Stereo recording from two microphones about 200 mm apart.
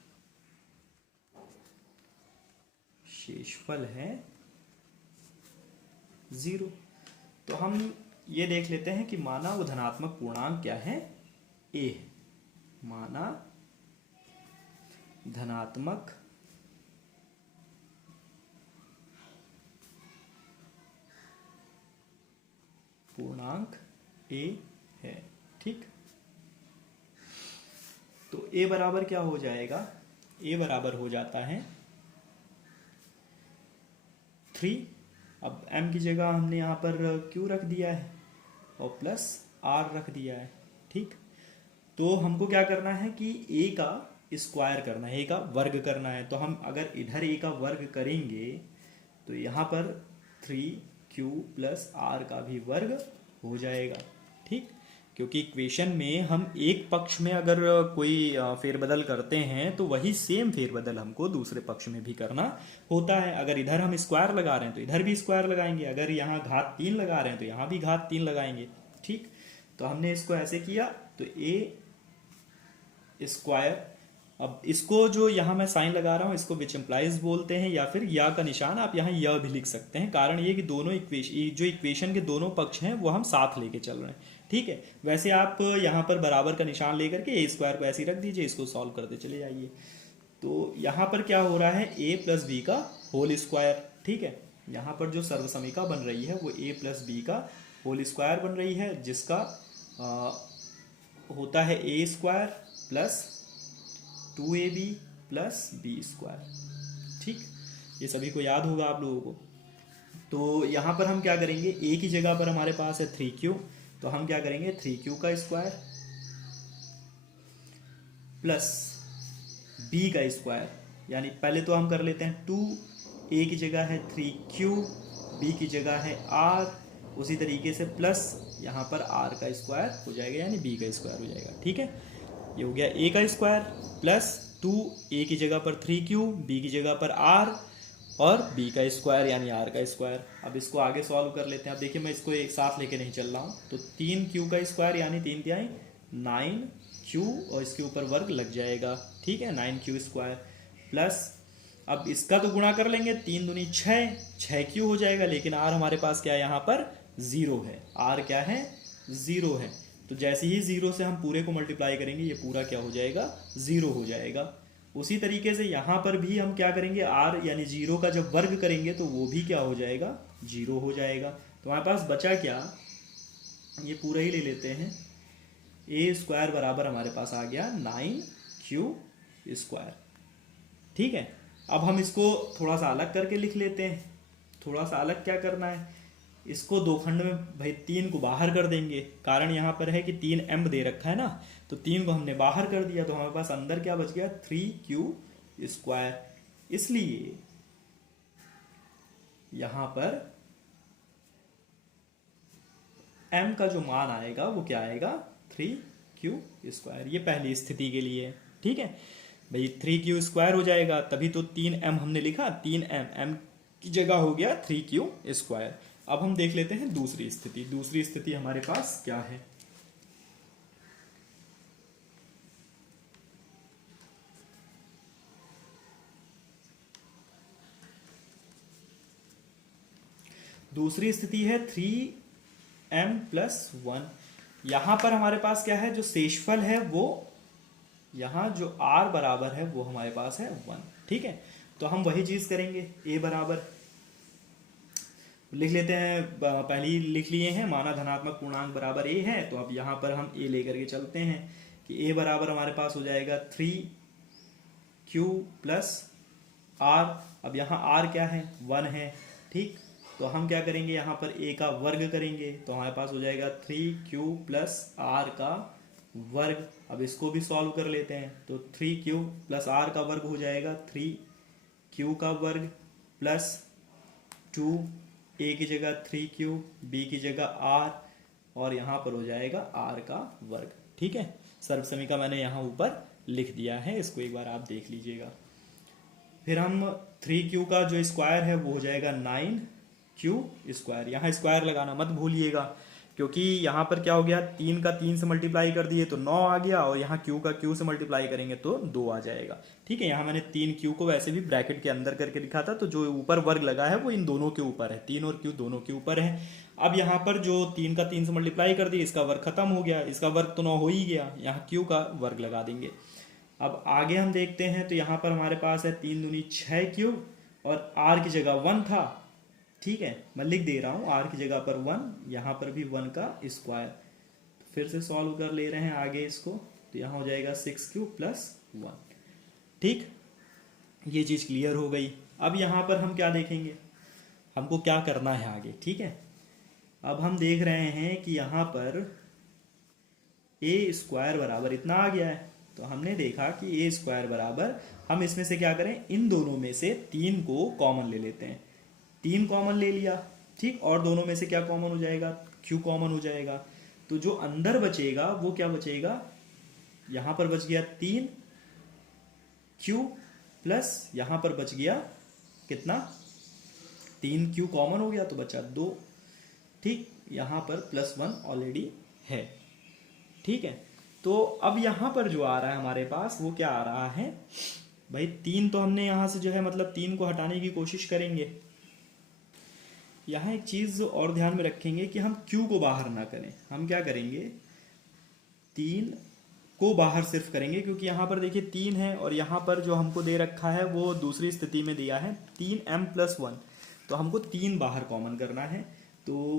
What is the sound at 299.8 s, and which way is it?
Speech, 35° right (ahead or behind).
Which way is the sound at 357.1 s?
45° right (ahead or behind).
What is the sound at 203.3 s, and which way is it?
Speech, 40° right (ahead or behind).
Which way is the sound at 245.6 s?
45° right (ahead or behind).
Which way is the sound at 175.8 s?
45° right (ahead or behind).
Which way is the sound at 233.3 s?
40° right (ahead or behind).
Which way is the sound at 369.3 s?
30° right (ahead or behind).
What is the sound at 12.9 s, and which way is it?
Speech, 50° right (ahead or behind).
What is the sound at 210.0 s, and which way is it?
Speech, 30° right (ahead or behind).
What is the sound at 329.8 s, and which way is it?
Speech, 30° right (ahead or behind).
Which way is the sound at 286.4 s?
45° right (ahead or behind).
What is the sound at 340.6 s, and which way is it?
Speech, 45° right (ahead or behind).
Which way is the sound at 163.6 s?
40° right (ahead or behind).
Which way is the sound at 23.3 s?
45° right (ahead or behind).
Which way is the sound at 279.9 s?
45° right (ahead or behind).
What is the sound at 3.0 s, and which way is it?
Speech, 50° right (ahead or behind).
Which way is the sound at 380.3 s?
35° right (ahead or behind).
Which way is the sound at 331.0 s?
35° right (ahead or behind).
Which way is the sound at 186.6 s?
45° right (ahead or behind).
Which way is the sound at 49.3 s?
45° right (ahead or behind).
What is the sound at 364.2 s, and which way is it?
Speech, 45° right (ahead or behind).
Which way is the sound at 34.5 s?
40° right (ahead or behind).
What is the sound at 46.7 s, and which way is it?
Speech, 45° right (ahead or behind).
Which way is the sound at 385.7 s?
45° right (ahead or behind).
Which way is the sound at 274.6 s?
50° right (ahead or behind).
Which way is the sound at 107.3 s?
45° right (ahead or behind).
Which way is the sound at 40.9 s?
35° right (ahead or behind).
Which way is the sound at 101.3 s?
35° right (ahead or behind).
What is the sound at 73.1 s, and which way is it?
Speech, 40° right (ahead or behind).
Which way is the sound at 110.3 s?
50° right (ahead or behind).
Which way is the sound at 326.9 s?
50° right (ahead or behind).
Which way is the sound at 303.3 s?
10° right (ahead or behind).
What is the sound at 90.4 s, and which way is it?
Speech, 45° right (ahead or behind).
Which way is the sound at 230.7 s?
40° right (ahead or behind).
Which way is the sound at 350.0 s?
45° right (ahead or behind).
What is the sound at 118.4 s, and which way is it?
Speech, 45° right (ahead or behind).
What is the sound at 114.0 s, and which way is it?
Speech, 45° right (ahead or behind).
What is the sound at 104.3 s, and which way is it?
Speech, 45° right (ahead or behind).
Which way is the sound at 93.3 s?
35° right (ahead or behind).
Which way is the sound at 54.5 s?
35° right (ahead or behind).